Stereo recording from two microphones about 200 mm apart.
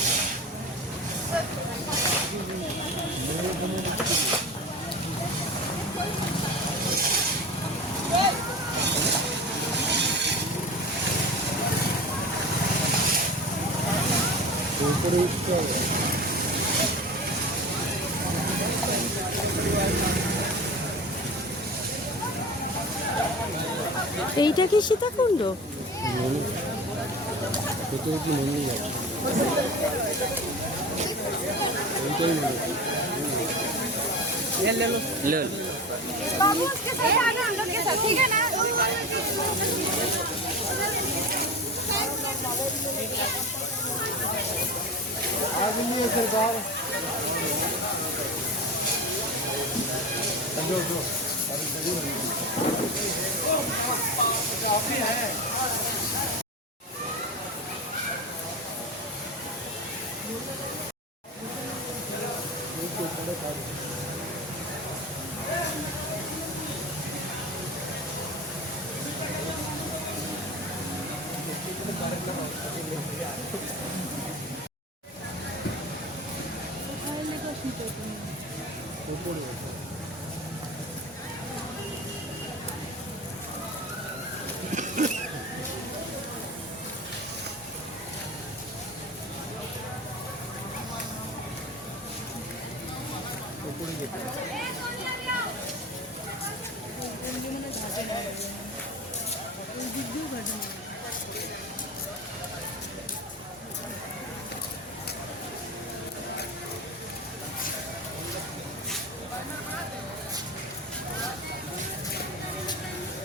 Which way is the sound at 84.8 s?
40° right (ahead or behind).